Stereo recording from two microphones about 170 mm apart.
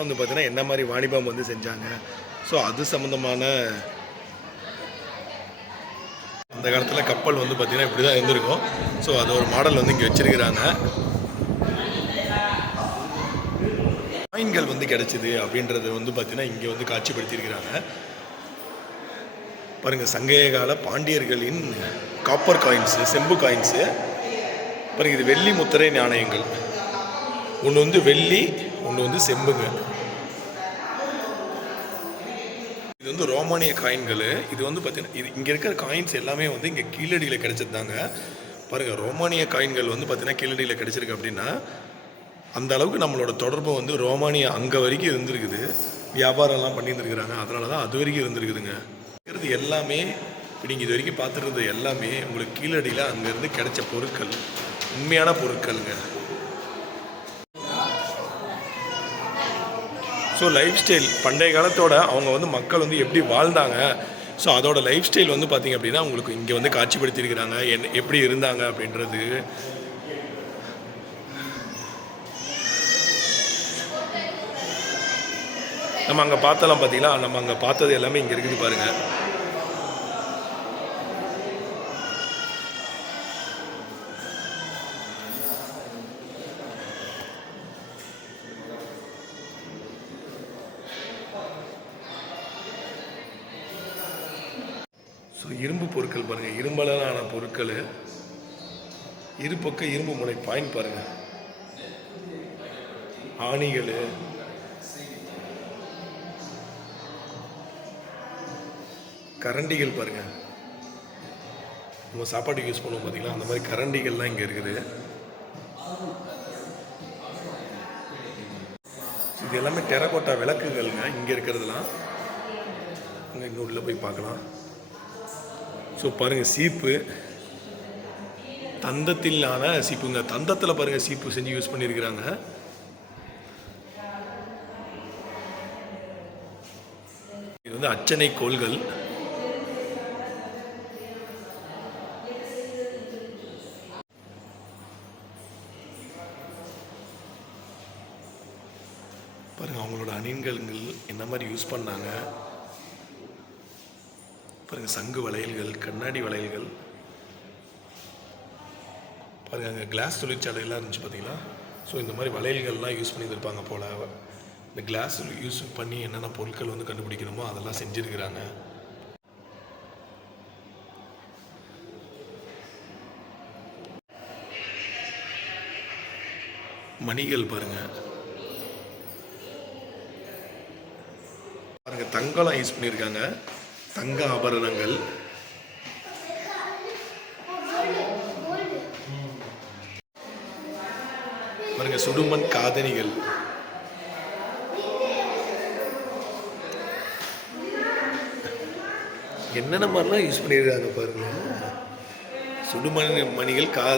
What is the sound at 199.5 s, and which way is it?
A man's voice, 10° right (ahead or behind).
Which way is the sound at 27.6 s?
5° right (ahead or behind).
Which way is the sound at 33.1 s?
5° right (ahead or behind).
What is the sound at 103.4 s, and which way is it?
A man's voice, 10° right (ahead or behind).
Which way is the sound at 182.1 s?
5° right (ahead or behind).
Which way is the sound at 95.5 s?
10° right (ahead or behind).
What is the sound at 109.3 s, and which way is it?
A man's voice, 15° right (ahead or behind).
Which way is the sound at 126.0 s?
10° right (ahead or behind).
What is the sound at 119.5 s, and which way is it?
A man's voice, 15° right (ahead or behind).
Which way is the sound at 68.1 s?
5° right (ahead or behind).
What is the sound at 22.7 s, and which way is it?
Speech, 20° right (ahead or behind).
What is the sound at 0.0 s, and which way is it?
A man's voice, 10° right (ahead or behind).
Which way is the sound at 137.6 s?
10° right (ahead or behind).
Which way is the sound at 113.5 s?
10° right (ahead or behind).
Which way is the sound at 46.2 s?
20° right (ahead or behind).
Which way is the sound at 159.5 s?
15° right (ahead or behind).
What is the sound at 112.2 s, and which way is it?
A man's voice, 5° right (ahead or behind).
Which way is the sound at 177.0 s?
5° right (ahead or behind).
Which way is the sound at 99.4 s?
5° right (ahead or behind).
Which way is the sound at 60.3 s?
10° right (ahead or behind).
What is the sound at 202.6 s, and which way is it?
A man's voice, 10° right (ahead or behind).